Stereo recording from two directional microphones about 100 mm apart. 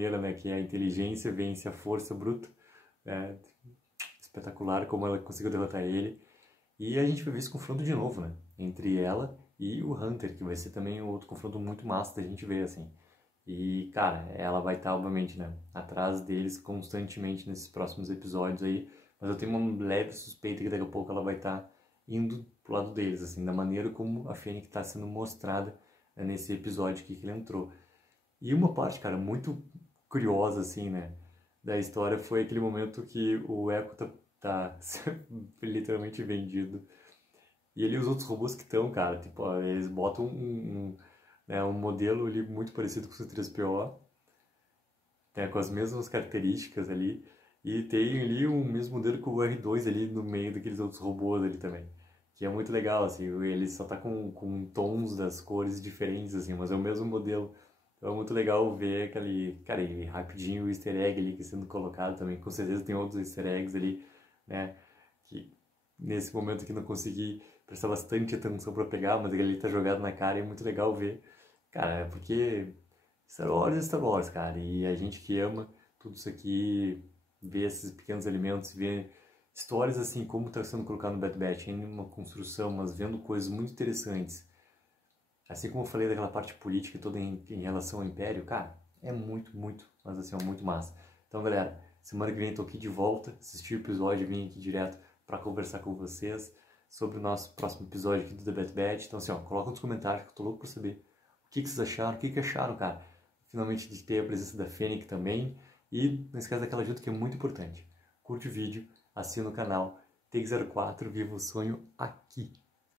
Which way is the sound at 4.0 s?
30° right (ahead or behind).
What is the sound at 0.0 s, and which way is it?
Speech, 30° right (ahead or behind).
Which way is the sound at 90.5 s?
25° right (ahead or behind).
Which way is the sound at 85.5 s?
30° right (ahead or behind).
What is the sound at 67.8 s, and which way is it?
Speech, 25° right (ahead or behind).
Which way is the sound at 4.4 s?
30° right (ahead or behind).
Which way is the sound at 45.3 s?
25° right (ahead or behind).